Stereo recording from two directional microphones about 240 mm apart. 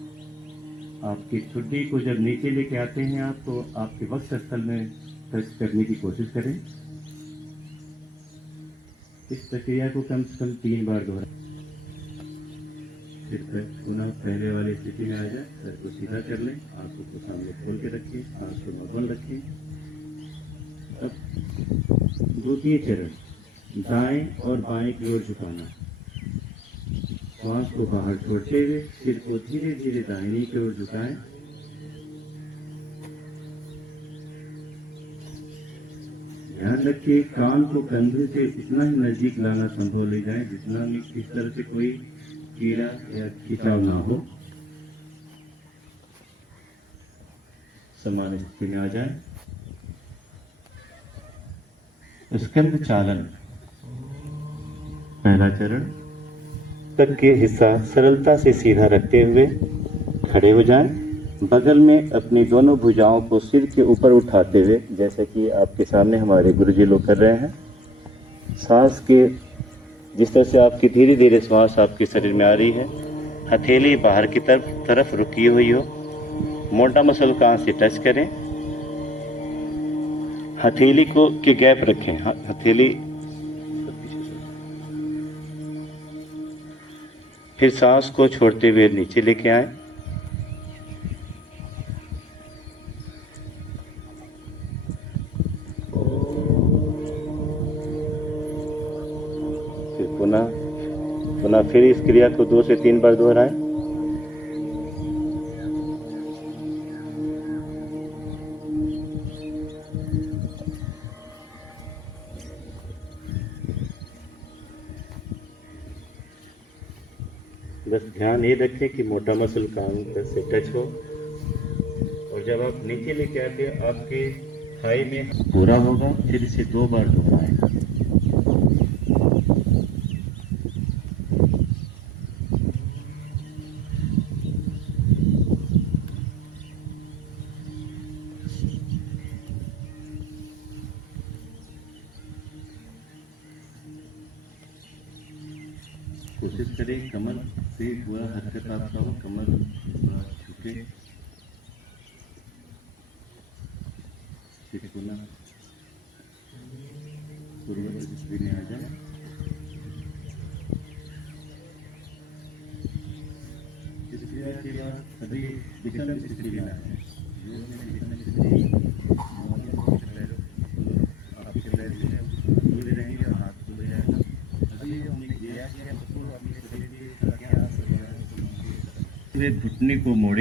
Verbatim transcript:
आपकी ठुड्डी को जब नीचे लेके आते हैं आप, तो आपके वक्ष स्थल में टच करने की कोशिश करें। इस प्रक्रिया को कम से कम तीन बार दोहराएं। फिर पुनः पहले वाली स्थिति में आ जाए। सर को सीधा कर लें, आंखों को सामने खोल के रखिए, आंखों को बंद रखिए। अब द्वितीय चरण, दाएं और बाएं की ओर झुकाना। श्वास को बाहर छोड़ते हुए सिर को धीरे धीरे दाहिनी की ओर झुकाएं। ध्यान रखिए कान को कंधे से इतना ही नजदीक लाना संभव ले जाए जितना में किस तरह से कोई कीड़ा या खिंचाव ना हो। समान स्थिति में आ जाए। स्कंद चालन, पहला चरण, तक के हिस्सा सरलता से सीधा रखते हुए खड़े हो जाएं। बगल में अपनी दोनों भुजाओं को सिर के ऊपर उठाते हुए, जैसे कि आपके सामने हमारे गुरुजी लोग कर रहे हैं। सांस के जिस तरह से आपकी धीरे धीरे श्वास आपके शरीर में आ रही है, हथेली बाहर की तरफ तरफ रुकी हुई हो। मोटा मसल कान से टच करें। हथेली को के गैप रखें। हथेली फिर सांस को छोड़ते हुए नीचे लेके आए। फिर पुनः पुनः फिर इस क्रिया को दो से तीन बार दोहराएं। बस ध्यान ये रखें कि मोटा मसल कान से टच हो। और जब आप नीचे लेके आते हैं आपके थाई में पूरा होगा। फिर इसे दो बार दोहराएं। कोशिश करें कमर से पूरा हरकत आपका हो, कमर पूरा झुके। फिर पुनः पूर्ववत स्थिति में आ जाए। इस क्रिया के बाद सभी विषम स्थिति में आ जाए। आपके पैर पूरे रहेंगे और हाथ खुले जाएगा। अभी हमने किया है घुटने को मोड़े।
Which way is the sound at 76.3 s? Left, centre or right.
Left.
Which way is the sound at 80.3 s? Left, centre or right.
Left.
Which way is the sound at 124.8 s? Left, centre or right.
Left.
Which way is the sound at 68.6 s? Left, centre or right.
Centre.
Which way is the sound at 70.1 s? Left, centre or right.
Left.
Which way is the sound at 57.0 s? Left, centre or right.
Right.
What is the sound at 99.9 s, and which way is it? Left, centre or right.
Music, centre.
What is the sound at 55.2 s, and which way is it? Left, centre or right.
Speech, right.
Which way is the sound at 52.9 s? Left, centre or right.
Right.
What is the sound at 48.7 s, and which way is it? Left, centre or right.
Speech, right.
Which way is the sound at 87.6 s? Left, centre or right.
Left.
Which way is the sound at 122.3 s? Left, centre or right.
Left.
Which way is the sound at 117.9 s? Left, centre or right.
Left.